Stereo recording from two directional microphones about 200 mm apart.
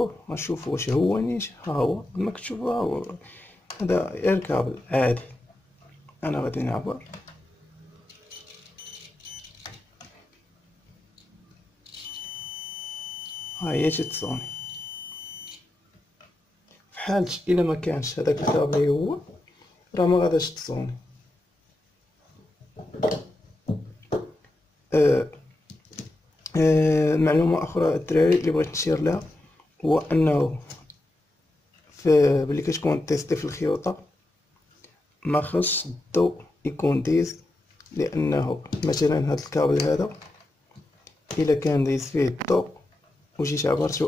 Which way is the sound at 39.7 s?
20° left (ahead or behind).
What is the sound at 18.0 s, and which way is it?
Speech, 15° left (ahead or behind).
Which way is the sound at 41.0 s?
15° left (ahead or behind).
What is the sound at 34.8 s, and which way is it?
Speech, 10° left (ahead or behind).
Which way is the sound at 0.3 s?
10° left (ahead or behind).